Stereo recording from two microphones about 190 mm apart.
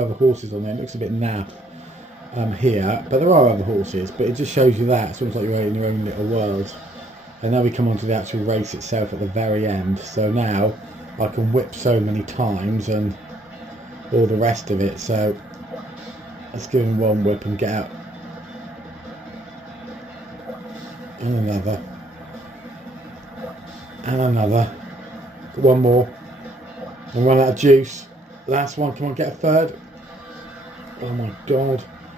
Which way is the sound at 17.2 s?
40° right (ahead or behind).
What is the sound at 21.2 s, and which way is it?
Speech, 40° right (ahead or behind).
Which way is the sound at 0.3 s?
35° right (ahead or behind).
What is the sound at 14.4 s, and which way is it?
Speech, 40° right (ahead or behind).